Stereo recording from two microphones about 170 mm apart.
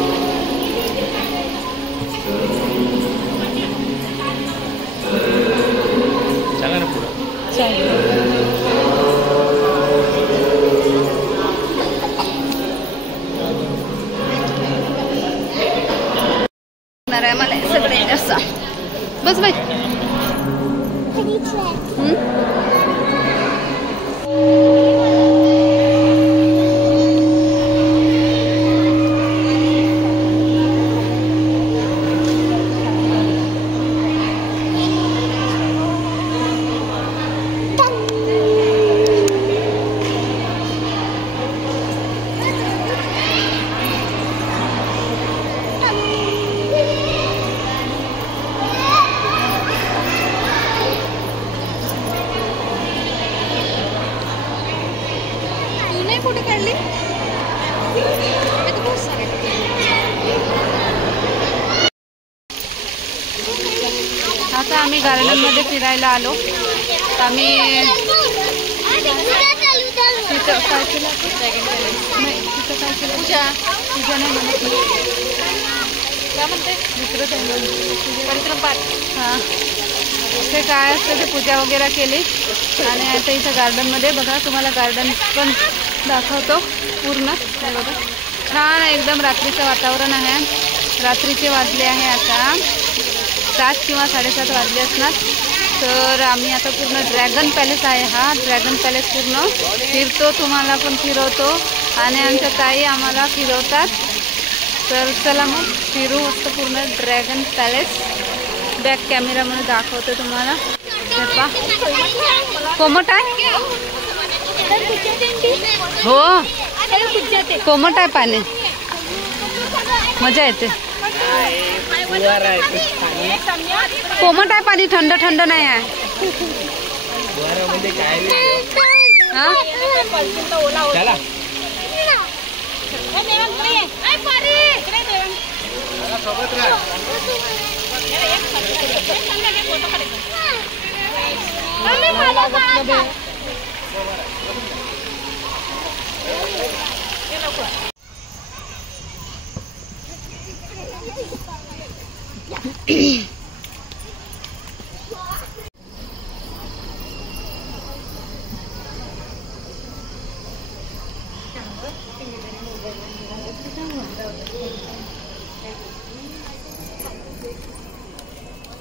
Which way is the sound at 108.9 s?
Centre (ahead or behind).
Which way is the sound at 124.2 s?
10° left (ahead or behind).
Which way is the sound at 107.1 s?
Centre (ahead or behind).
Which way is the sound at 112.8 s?
10° left (ahead or behind).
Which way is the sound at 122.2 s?
45° right (ahead or behind).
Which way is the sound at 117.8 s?
10° left (ahead or behind).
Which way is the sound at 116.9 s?
30° right (ahead or behind).